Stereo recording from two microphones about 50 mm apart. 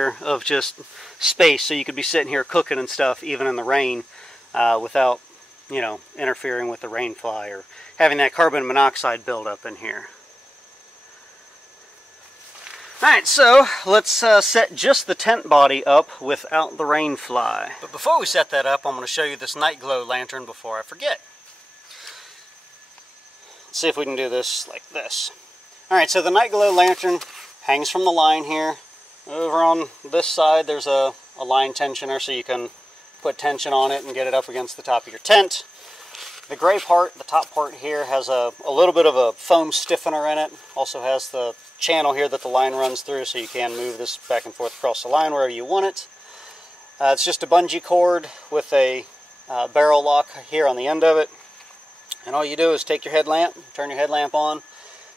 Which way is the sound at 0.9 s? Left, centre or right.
Centre.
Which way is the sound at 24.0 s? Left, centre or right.
Centre.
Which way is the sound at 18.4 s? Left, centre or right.
Centre.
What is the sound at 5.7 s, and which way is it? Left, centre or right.
Cricket, left.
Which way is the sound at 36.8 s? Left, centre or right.
Centre.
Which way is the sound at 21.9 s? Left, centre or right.
Centre.